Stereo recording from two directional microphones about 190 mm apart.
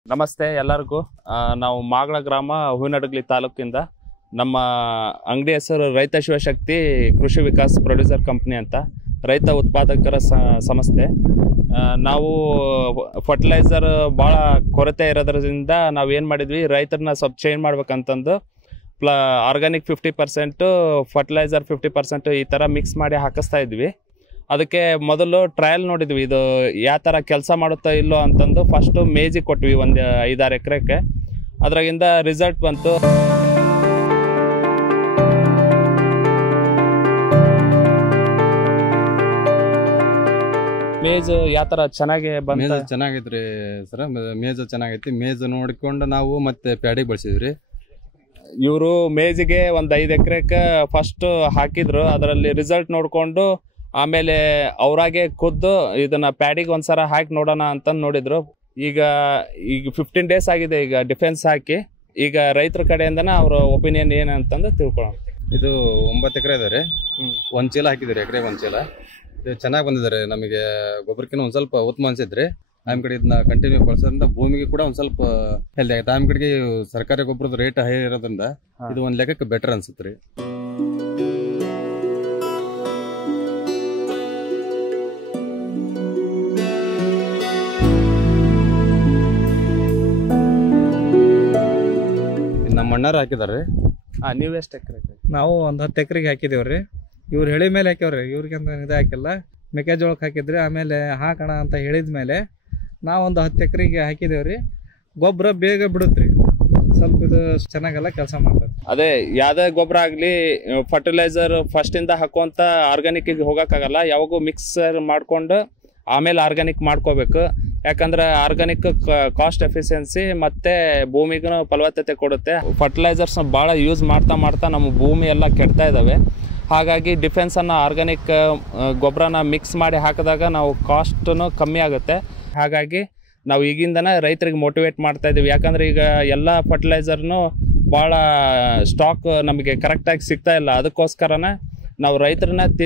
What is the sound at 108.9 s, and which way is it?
Speech, 40° left (ahead or behind).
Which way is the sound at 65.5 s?
55° left (ahead or behind).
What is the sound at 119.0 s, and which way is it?
Speech, 45° left (ahead or behind).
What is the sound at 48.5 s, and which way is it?
Speech, 25° left (ahead or behind).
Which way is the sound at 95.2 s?
65° left (ahead or behind).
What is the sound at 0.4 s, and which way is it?
Speech, 20° left (ahead or behind).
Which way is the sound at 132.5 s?
45° left (ahead or behind).